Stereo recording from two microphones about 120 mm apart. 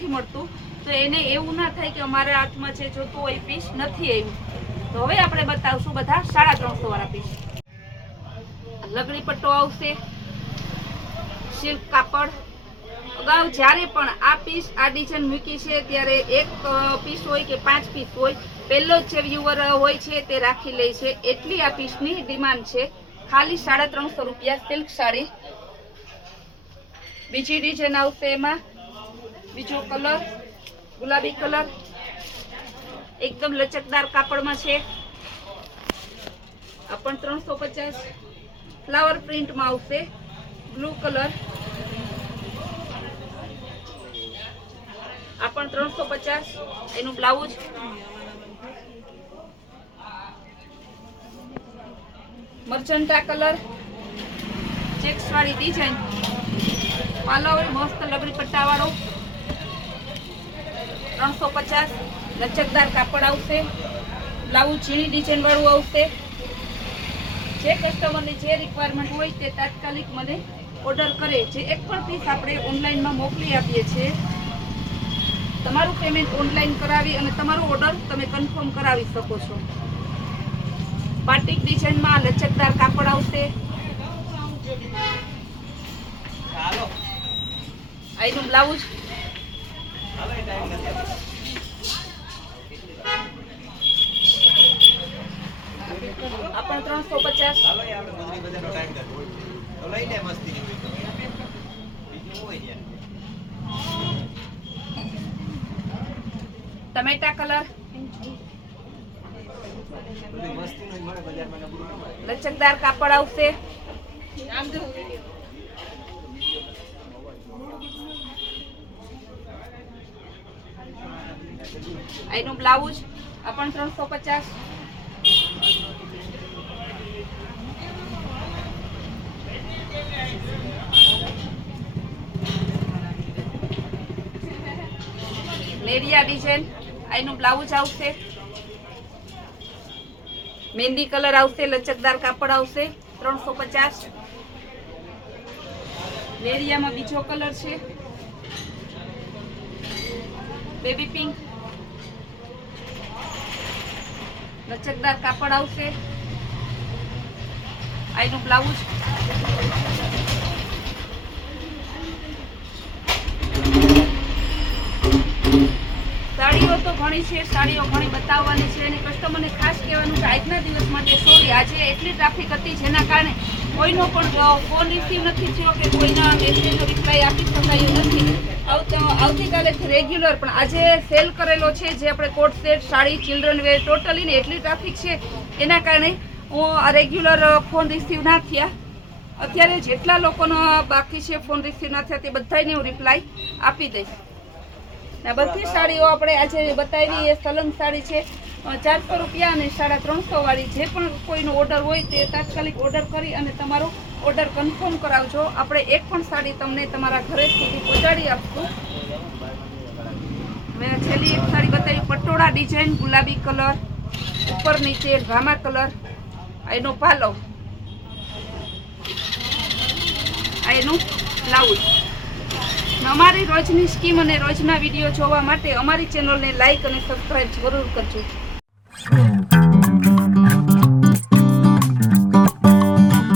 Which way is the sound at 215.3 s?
25° right (ahead or behind).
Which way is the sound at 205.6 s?
20° right (ahead or behind).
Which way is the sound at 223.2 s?
10° right (ahead or behind).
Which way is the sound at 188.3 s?
40° right (ahead or behind).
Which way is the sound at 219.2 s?
55° right (ahead or behind).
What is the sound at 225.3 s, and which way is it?
Speech, 25° right (ahead or behind).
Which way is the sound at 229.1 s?
Centre (ahead or behind).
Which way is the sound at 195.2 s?
25° right (ahead or behind).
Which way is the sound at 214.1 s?
50° right (ahead or behind).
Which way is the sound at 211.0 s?
20° right (ahead or behind).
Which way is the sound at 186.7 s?
20° right (ahead or behind).